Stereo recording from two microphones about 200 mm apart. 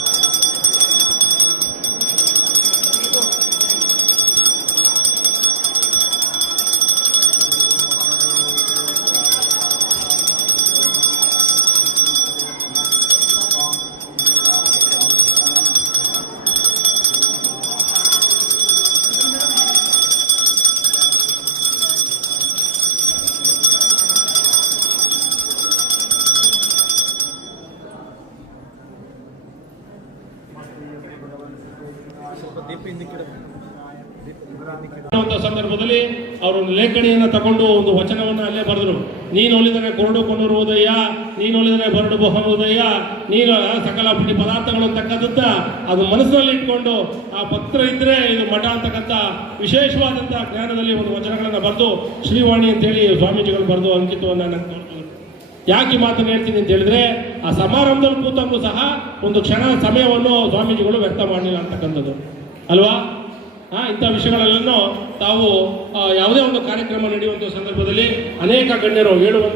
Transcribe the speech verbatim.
ಸಂದರ್ಭದಲ್ಲಿ ಅವರೊಂದು ಲೇಖನಿಯನ್ನು ತಗೊಂಡು ಒಂದು ವಚನವನ್ನು ಅಲ್ಲೇ ಬರೆದ್ರು. ನೀನು ಒಲಿದರೆ ಕೊರಡು ಕೊಂಡುರುವುದಯ್ಯ, ನೀನು ಒಲಿದರೆ ಬರಡು ಬಹುದಯ್ಯ, ನೀನು ಸಕಲ ಪುಡಿ ಪದಾರ್ಥಗಳು ಅಂತಕ್ಕಂಥ ಅದು ಮನಸ್ಸಿನಲ್ಲಿ ಇಟ್ಕೊಂಡು ಆ ಪತ್ರ ಇದ್ರೆ ಇದು ಮಠ ಅಂತಕ್ಕಂಥ ವಿಶೇಷವಾದಂತಹ ಜ್ಞಾನದಲ್ಲಿ ಒಂದು ವಚನಗಳನ್ನು ಬರೆದು ಶ್ರೀವಾಣಿ ಅಂತೇಳಿ ಸ್ವಾಮೀಜಿಗಳು ಬರೆದು ಅಂಕಿತವನ್ನು ನನಗೆ ಯಾಕೆ ಮಾತನ್ನು ಹೇಳ್ತೀನಿ ಅಂತ ಹೇಳಿದ್ರೆ, ಆ ಸಮಾರಂಭದಲ್ಲಿ ಕೂತಂಗೂ ಸಹ ಒಂದು ಕ್ಷಣ ಸಮಯವನ್ನು ಸ್ವಾಮೀಜಿಗಳು ವ್ಯಕ್ತ ಮಾಡಲಿಲ್ಲ ಅಂತಕ್ಕಂಥದ್ದು ಅಲ್ವಾ. ಹಾಂ, ಇಂಥ ವಿಷಯಗಳೆಲ್ಲನೂ ತಾವು ಯಾವುದೇ ಒಂದು ಕಾರ್ಯಕ್ರಮ ನಡೆಯುವಂಥ ಸಂದರ್ಭದಲ್ಲಿ ಅನೇಕ ಗಣ್ಯರು ಹೇಳುವಂಥ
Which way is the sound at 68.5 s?
5° right (ahead or behind).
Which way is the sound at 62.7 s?
40° right (ahead or behind).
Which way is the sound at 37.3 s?
35° right (ahead or behind).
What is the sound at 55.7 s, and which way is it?
A man's voice, 40° right (ahead or behind).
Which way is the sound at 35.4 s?
35° right (ahead or behind).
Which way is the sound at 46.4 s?
40° right (ahead or behind).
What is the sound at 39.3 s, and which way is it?
A man's voice, 40° right (ahead or behind).